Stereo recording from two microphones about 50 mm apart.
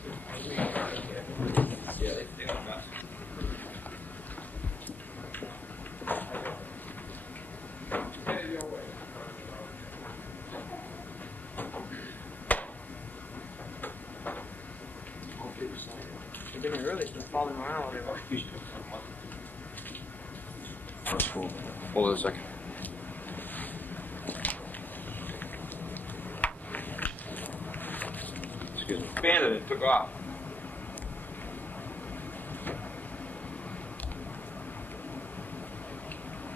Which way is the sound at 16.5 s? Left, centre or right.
Left.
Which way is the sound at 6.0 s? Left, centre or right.
Left.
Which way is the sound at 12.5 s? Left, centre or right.
Left.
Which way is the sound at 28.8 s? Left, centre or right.
Left.